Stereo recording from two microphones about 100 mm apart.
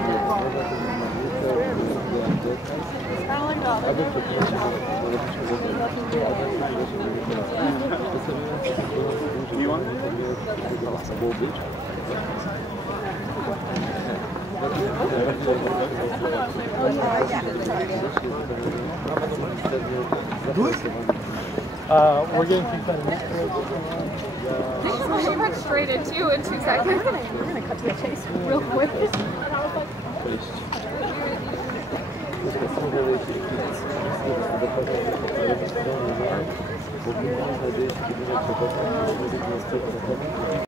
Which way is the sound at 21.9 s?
25° left (ahead or behind).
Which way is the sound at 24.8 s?
35° right (ahead or behind).